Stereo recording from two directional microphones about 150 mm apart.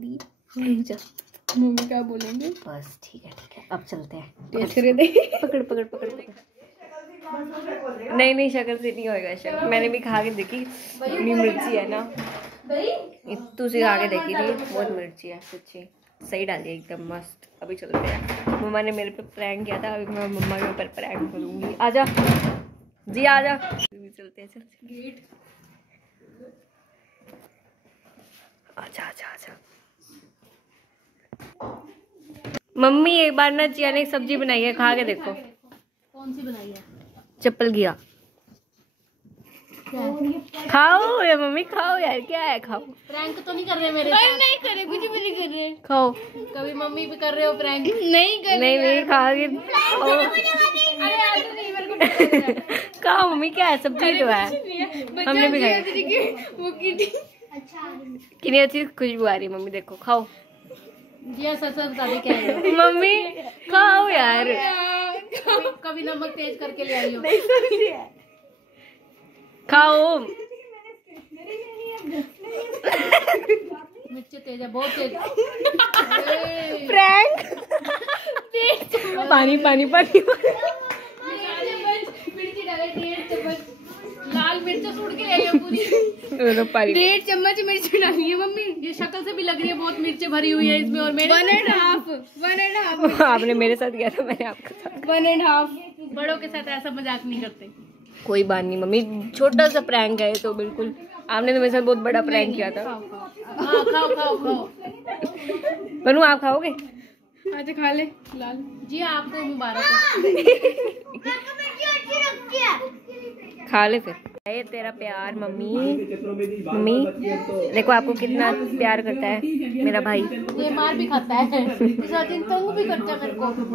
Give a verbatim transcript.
Mummy क्या बोलेंगे? बस ठीक है ठीक है, अब चलते हैं। टेस्ट करे दे। पकड़ पकड़ पकड़ पकड़। नहीं नहीं शक्ल से नहीं होएगा। शक्ल मैंने भी खा के देखी, इतनी मिर्ची है ना, तू से खा के देखी थी, बहुत मिर्ची है सच्ची, सही डाली एकदम मस्त। अभी चलते हैं। मम्मा ने मेरे पे प्रैंक किया था, अभी मैं मम्मा के ऊपर प्रैंक करूँगी। आजा जी आजा, चलते हैं चलते गेट। आजा आजा आजा। मम्मी एक बार ना जिया ने एक सब्जी बनाई है, खा के देखो। कौन सी बनाई है? चप्पल गिरा। खाओ या मम्मी खाओ यार, क्या है खाओ। प्रैंक तो नहीं कर रहे मेरे साथ? नहीं कर रहे, कुछ भी नहीं कर रहे। खाओ। कभी मम्मी भी कर रहे हो प्रैंक? नहीं कर नहीं नहीं खा के खाओ। अरे आज नहीं मेरे को खाओ मम्मी, क्या है सब्जी तो है, हमने भी खाई। वो कितनी अच्छी खुशबू आ रही है मम्मी, देखो खाओ। जी सच सच बता दे क्या है। मम्मी खाओ यार, कभी नमक तेज करके ले आई हो। नहीं सब्जी है, खाओ। मिर्ची तेज है, बहुत तेज। प्रैंक। पानी पानी पानी मिर्ची डाले डेढ़ चम्मच, लाल मिर्च सूट के ले आई हो पूरी। डेढ़ चम्मच मिर्ची डाली है मम्मी, ये शक्ल से भी लग रही है बहुत मिर्ची भरी हुई है इसमें। और मेरे one and half one and half आपने मेरे साथ किया था, मैंने आपके साथ वन एंड हाफ। बड़ों के साथ ऐसा मजाक नहीं करते। कोई बात नहीं मम्मी, छोटा सा प्रैंक है तो बिल्कुल। आपने तो मेरे साथ बहुत बड़ा प्रैंक किया था। खाओ खाओ खाओ खाओ। बनू आप खाओगे? अच्छा खा ले लाल जी, आपको मुबारक हो। खा ले फिर। ये तेरा प्यार मम्मी, मम्मी देखो आपको कितना प्यार करता है मेरा भाई। ये मार भी खाता है, तंग भी करता है मेरे को।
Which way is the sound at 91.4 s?
90° left.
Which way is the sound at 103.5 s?
25° left (ahead or behind).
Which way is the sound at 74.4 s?
35° left (ahead or behind).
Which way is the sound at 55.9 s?
90° left.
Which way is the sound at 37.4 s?
15° left (ahead or behind).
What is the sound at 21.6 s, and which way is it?
Speech, 15° left (ahead or behind).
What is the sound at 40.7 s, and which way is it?
Speech, 15° left (ahead or behind).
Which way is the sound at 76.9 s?
10° left (ahead or behind).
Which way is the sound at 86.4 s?
60° left (ahead or behind).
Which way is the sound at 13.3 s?
Centre (ahead or behind).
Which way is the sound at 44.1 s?
50° left (ahead or behind).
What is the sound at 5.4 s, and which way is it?
Speech, 25° right (ahead or behind).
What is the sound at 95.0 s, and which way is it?
A woman's voice, 75° left (ahead or behind).